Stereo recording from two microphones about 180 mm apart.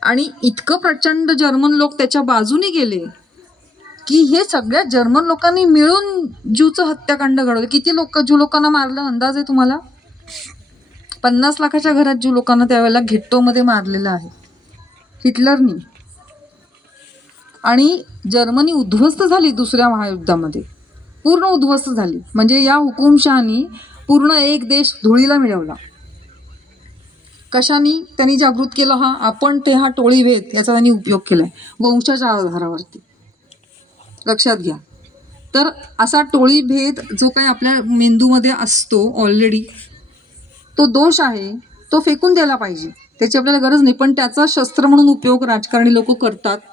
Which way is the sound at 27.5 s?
30° right (ahead or behind).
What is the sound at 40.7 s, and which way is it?
A woman's voice, 20° right (ahead or behind).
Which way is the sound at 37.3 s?
40° right (ahead or behind).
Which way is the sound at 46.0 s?
35° right (ahead or behind).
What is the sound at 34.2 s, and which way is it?
A woman's voice, 20° right (ahead or behind).